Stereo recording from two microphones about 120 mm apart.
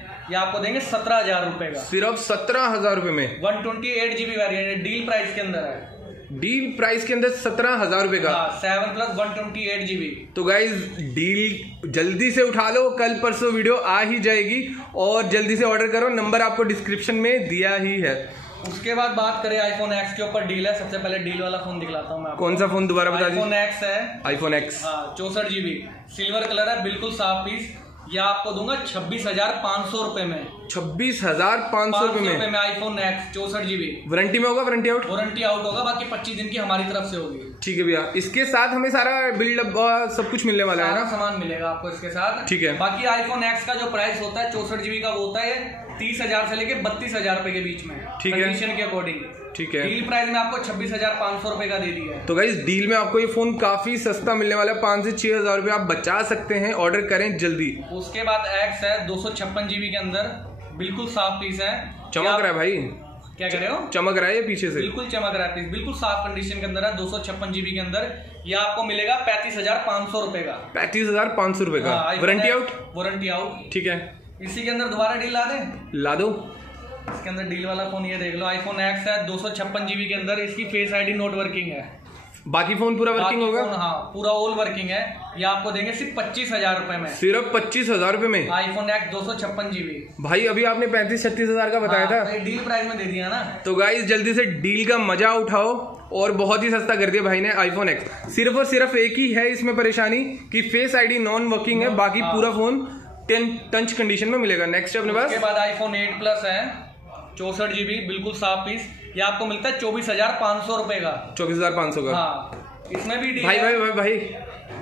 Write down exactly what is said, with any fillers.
ये आपको देंगे सत्रह हजार रुपए का, सिर्फ सत्रह हजार रुपए में one twenty eight GB variant deal price के अंदर है। डील प्राइस के अंदर सत्रह हजार रुपए का seven plus one twenty eight GB. तो गाइज डील जल्दी से उठा लो, कल परसों वीडियो आ ही जाएगी और जल्दी से ऑर्डर करो, नंबर आपको डिस्क्रिप्शन में दिया ही है। उसके बाद बात करें आईफोन एक्स के ऊपर डील है। सबसे पहले डील वाला फोन दिखलाता हूँ मैं आपको। कौन सा फोन दोबारा बता दीजिए? आईफोन एक्स है। आईफोन एक्स हाँ चौसठ जीबी सिल्वर कलर है, बिल्कुल साफ पीस। यह आपको दूंगा छब्बीस हजार पाँच सौ रुपए में। छब्बीस हजार पाँच सौ रुपए में, में आईफोन एक्स चौसठ जीबी। वारंटी में होगा? Warranty out? वारंटी आउट होगा, बाकी पच्चीस दिन की हमारी तरफ से होगी। ठीक है भैया, इसके साथ हमें सारा बिल्डअप सब कुछ मिलने वाला है ना? सामान मिलेगा आपको इसके साथ। ठीक है। बाकी आईफोन एक्स का जो प्राइस होता है चौसठ जीबी का वो होता है तीस हजार से लेके बत्तीस हजार रुपए के बीच में। ठीक है, कंडीशन के अकॉर्डिंग। ठीक है। डील प्राइस में आपको छब्बीस हजार पाँच सौ रुपए का दे दिया है। तो गाइस डील में आपको ये फोन काफी सस्ता मिलने वाला है, पाँच से छह हजार रुपए आप बचा सकते हैं। ऑर्डर करें जल्दी। उसके बाद एक्स है दो सौ छप्पन जीबी के अंदर, बिल्कुल साफ पीस है। चमक रहा है भाई? क्या कर रहे हो? चमक रहा है पीछे से? बिल्कुल चमक रहा है पीस, बिल्कुल साफ कंडीशन के अंदर है। दो सौ छप्पन जीबी के अंदर ये आपको मिलेगा पैंतीस हजार पाँच सौ रुपए का। पैंतीस हजार पाँच सौ रुपए का। Warranty out? Warranty out. ठीक है। इसी के अंदर दोबारा डील ला दे? ला दो। इसके अंदर डील वाला फोन ये देख लो, आईफोन एक्स है दो सौ छप्पन जीबी के अंदर, इसकी फेस आईडी नोट वर्किंग है। बाकी फोन पूरा वर्किंग होगा? हाँ पूरा ऑल वर्किंग है। ये आपको देंगे सिर्फ पच्चीस हजार रुपए में। सिर्फ पच्चीस हजार रुपए में आईफोन एक्स दो सौ छप्पन जीबी। भाई अभी आपने पैंतीस छत्तीस हजार का बताया हाँ, था, डील प्राइस में दे दिया ना। तो गाइस जल्दी से डील का मजा उठाओ, और बहुत ही सस्ता कर दिया भाई ने आईफोन एक्स। सिर्फ और सिर्फ एक ही है इसमें परेशानी कि फेस आईडी नॉन वर्किंग है, बाकी पूरा फोन टच कंडीशन में मिलेगा। नेक्स्ट अपने पास उसके बाद आईफोन एट प्लस है चौसठ जीबी, बिल्कुल साफ पीस। ये आपको मिलता है चौबीस हजार पाँच सौ रुपए का। चौबीस हजार पाँच सौ का हाँ। इसमें भी भाई भाई भाई भाई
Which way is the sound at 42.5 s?
10° left (ahead or behind).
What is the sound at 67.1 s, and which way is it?
A man's voice, centre (ahead or behind).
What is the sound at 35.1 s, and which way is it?
A man's voice, centre (ahead or behind).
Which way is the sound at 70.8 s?
10° left (ahead or behind).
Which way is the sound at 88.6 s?
Centre (ahead or behind).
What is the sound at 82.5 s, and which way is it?
A man's voice, 15° left (ahead or behind).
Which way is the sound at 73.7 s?
10° left (ahead or behind).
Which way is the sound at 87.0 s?
15° left (ahead or behind).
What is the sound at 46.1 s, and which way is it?
A man's voice, 5° right (ahead or behind).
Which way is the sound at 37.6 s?
15° left (ahead or behind).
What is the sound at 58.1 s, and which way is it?
A man's voice, 5° right (ahead or behind).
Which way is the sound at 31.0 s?
15° left (ahead or behind).